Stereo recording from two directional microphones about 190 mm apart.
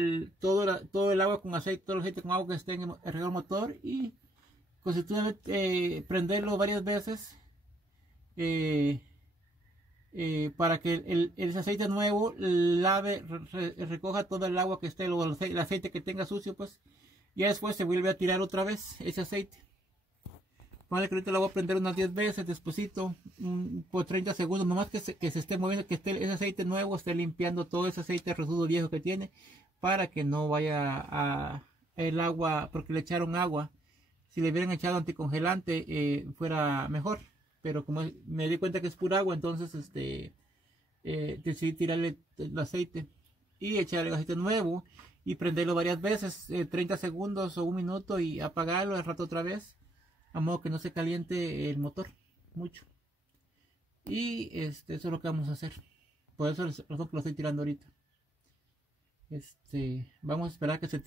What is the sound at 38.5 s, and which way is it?
Speech, 20° right (ahead or behind).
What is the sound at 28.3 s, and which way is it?
Speech, 25° right (ahead or behind).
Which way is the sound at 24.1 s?
25° right (ahead or behind).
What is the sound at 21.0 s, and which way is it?
Speech, 15° right (ahead or behind).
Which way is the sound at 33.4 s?
25° right (ahead or behind).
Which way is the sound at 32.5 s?
5° right (ahead or behind).